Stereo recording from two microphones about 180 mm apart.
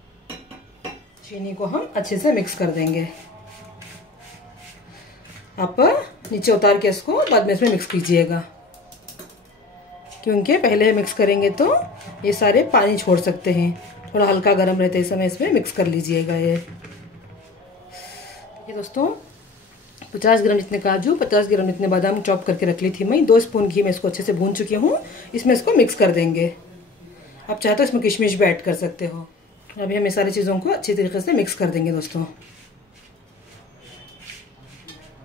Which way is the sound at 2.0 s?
50° left (ahead or behind).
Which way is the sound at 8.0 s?
55° left (ahead or behind).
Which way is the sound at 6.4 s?
60° left (ahead or behind).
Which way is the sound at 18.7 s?
45° left (ahead or behind).